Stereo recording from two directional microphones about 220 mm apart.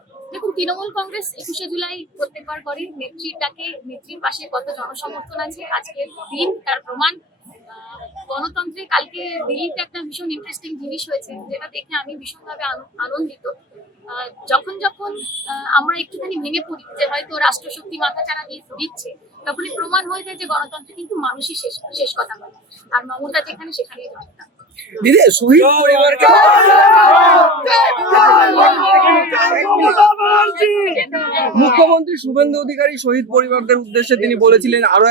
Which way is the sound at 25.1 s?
50° right (ahead or behind).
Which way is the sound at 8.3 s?
Centre (ahead or behind).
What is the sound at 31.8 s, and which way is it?
A man's voice, 45° right (ahead or behind).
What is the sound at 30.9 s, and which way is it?
A woman's voice, 45° left (ahead or behind).